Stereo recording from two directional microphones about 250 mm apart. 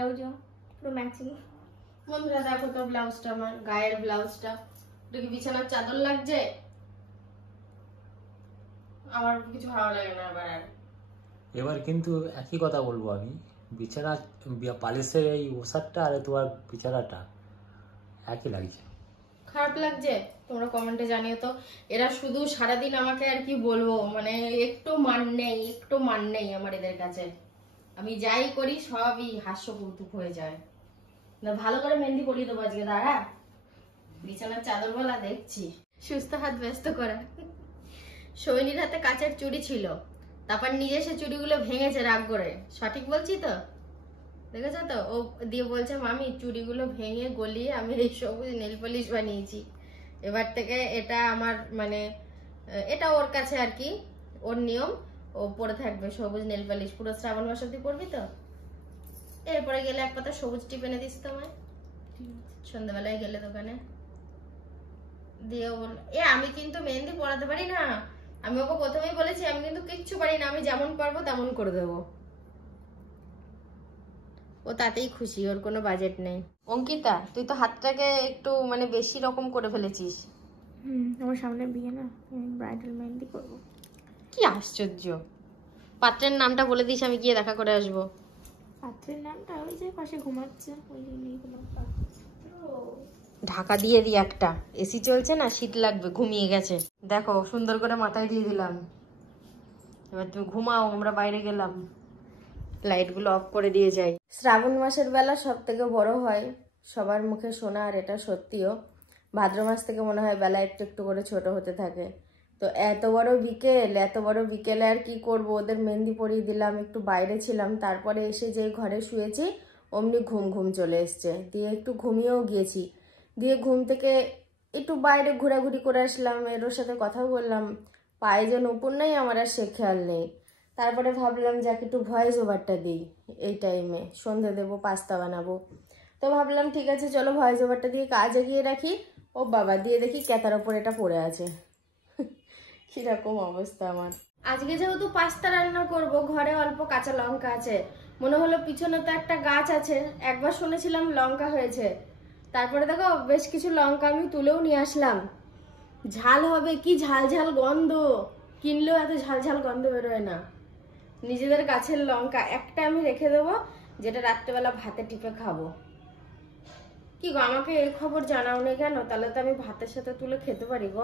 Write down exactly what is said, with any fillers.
ব্লাউজও পুরো ম্যাচিং। বন্ধুরা দেখো তো ব্লাউজটা, আমার গায়ের ব্লাউজটা, এটা কি বিছানার চাদর লাগছে? আমার কিছু ভালো লাগে না এবার। আর এবার কিন্তু একই কথা বলবো আমি, বিছানা পালিশের এই ওষাদটা আর তোমার বিছানাটা একই লাগছে। খারাপ লাগছে? তোমরা কমেন্টে জানিও তো। এরা শুধু সারাদিন আমাকে আর কি বলবো, মানে একটু মান নেই, একটু মান নেই আমার এদের কাছে। আমি যাই করি সবই হাস্য কৌতুক হয়ে যায়। না ভালো করে মেহেন্দি পরিয়ে দেবো আজকে, দাঁড়া বিছানার চাদর বলা দেখছি। সুস্থ হাত ব্যস্ত করা। শৈলীর হাতে কাচের চুড়ি ছিল, তারপর নিজে সে চুড়িগুলো ভেঙেছে রাগ করে। সঠিক বলছি তো? দেখেছ তো? ও দিয়ে বলছে মামি চুড়িগুলো ভেঙে গলিয়ে আমি এই সবুজ নেল পলিশ বানিয়েছি। এবার থেকে এটা আমার মানে এটা ওর কাছে আর কি ওর নিয়ম, ও পরে থাকবে সবুজ নেল পলিশ পুরো শ্রাবণ মাস অব্দি পরবি তো। এরপরে গেলে এক পাতা সবুজ টিপ এনে দিস তোমায়, সন্ধ্যাবেলায় গেলে দোকানে দিয়েও বল। এ আমি কিন্তু মেহেন্দি পরাতে পারি না, আমি ওকে প্রথমেই বলেছি আমি কিন্তু কিচ্ছু পারি না, আমি যেমন পারবো তেমন করে দেবো। ও তাতেই খুশি, ওর কোনো বাজেট নেই। অঙ্কিতা তুই তো হাতটাকে একটু মানে বেশি রকম করে ফেলেছিস। হুম আমার সামনে বিয়ে না, ব্রাইডাল মেহেন্দি করবো। কি আশ্চর্য। পাত্রের নামটা বলে দিস, আমি গিয়ে দেখা করে আসবো। পাত্রের নামটা ওই যে পাশে ঘুমাচ্ছে, ওই জন্যই ঢাকা দিয়ে দিই একটা, এসি চলছে না শীত লাগবে, ঘুমিয়ে গেছে। দেখো সুন্দর করে মাথায় দিয়ে দিলাম, এবার তুমি ঘুমাও, আমরা বাইরে গেলাম। লাইটগুলো অফ করে দিয়ে যাই। শ্রাবণ মাসের বেলা সব থেকে বড় হয় সবার মুখে শোনা, আর এটা সত্যিও। ভাদ্র মাস থেকে মনে হয় বেলা একটু একটু করে ছোট হতে থাকে। তো এত বড় বিকেল, এত বড় বিকেলে আর কি করব, ওদের মেহেন্দি পরিয়ে দিলাম, একটু বাইরে ছিলাম, তারপরে এসে যে ঘরে শুয়েছি অমনি ঘুম ঘুম চলে এসছে, দিয়ে একটু ঘুমিয়েও গিয়েছি। দিয়ে ঘুম থেকে একটু বাইরে ঘোরাঘুরি করে আসলাম, এর সাথে কথাও বললাম। পায়ে যে নপুর নেই আমার আর সে খেয়াল নেই। তারপরে ভাবলাম যাকে একটু ভয়েস ওভারটা দিই, এই টাইমে সন্ধে দেবো, পাস্তা বানাবো। তো ভাবলাম ঠিক আছে চলো ভয়েস ওভারটা দিয়ে কাজ এগিয়ে রাখি। ও বাবা, দিয়ে দেখি ক্যাতার ওপর এটা পড়ে আছে। কিরকম অবস্থা আমার। আজকে যেহেতু পাস্তা রান্না করব, ঘরে অল্প কাঁচা লঙ্কা আছে, মনে হলো পিছনে তো একটা গাছ আছে, একবার শুনেছিলাম লঙ্কা হয়েছে। তারপরে দেখো বেশ কিছু লঙ্কা আমি তুলেও নিয়ে আসলাম। ঝাল হবে, কি ঝাল ঝাল গন্ধ, কিনলেও এত ঝাল ঝাল গন্ধ বেরোয় না। নিজেদের গাছের লঙ্কা একটা আমি রেখে দেবো, যেটা রাত্রেবেলা ভাতে টিপে খাবো। কি গো আমাকে এই খবর জানাও না কেন? তাহলে তো আমি ভাতের সাথে তুলে খেতে পারি গো।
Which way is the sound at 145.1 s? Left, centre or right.
Centre.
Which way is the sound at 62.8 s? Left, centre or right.
Centre.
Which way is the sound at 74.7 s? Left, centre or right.
Centre.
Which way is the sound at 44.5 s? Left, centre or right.
Centre.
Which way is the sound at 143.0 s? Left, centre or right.
Centre.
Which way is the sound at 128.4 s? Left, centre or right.
Centre.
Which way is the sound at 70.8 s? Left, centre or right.
Centre.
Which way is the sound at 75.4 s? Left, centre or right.
Centre.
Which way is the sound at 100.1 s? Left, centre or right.
Centre.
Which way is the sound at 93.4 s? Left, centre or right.
Centre.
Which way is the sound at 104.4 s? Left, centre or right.
Centre.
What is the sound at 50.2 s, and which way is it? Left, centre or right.
A woman's voice, centre.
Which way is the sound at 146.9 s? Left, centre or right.
Centre.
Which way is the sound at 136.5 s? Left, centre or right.
Centre.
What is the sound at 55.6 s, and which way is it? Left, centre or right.
A woman's voice, centre.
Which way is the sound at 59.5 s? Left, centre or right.
Centre.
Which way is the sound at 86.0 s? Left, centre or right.
Centre.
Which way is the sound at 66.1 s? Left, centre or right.
Centre.